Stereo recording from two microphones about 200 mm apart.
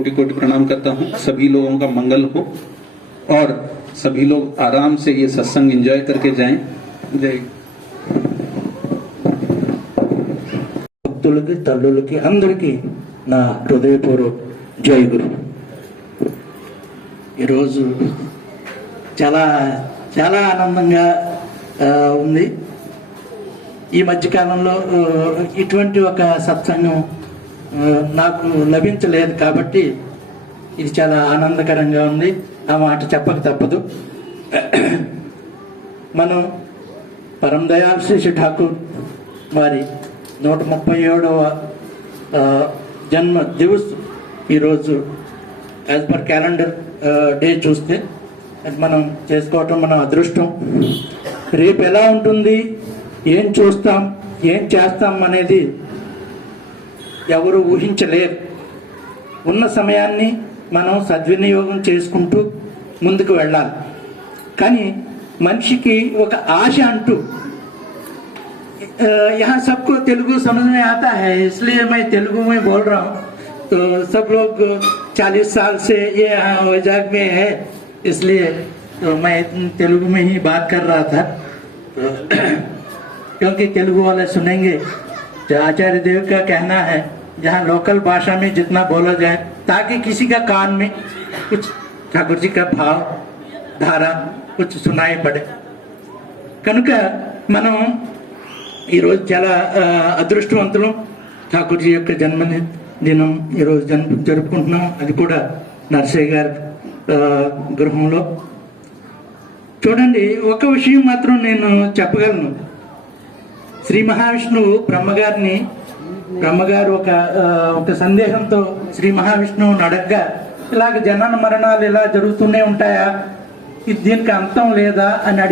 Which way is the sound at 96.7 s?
55° left (ahead or behind).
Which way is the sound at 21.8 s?
55° left (ahead or behind).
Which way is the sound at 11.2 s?
55° left (ahead or behind).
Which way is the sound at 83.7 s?
50° left (ahead or behind).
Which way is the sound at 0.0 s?
55° left (ahead or behind).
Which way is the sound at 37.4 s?
50° left (ahead or behind).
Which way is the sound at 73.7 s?
60° left (ahead or behind).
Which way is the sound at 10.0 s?
50° left (ahead or behind).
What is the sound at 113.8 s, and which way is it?
A man's voice, 55° left (ahead or behind).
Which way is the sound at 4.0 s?
50° left (ahead or behind).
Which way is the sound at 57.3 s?
55° left (ahead or behind).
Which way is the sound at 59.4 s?
55° left (ahead or behind).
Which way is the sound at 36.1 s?
55° left (ahead or behind).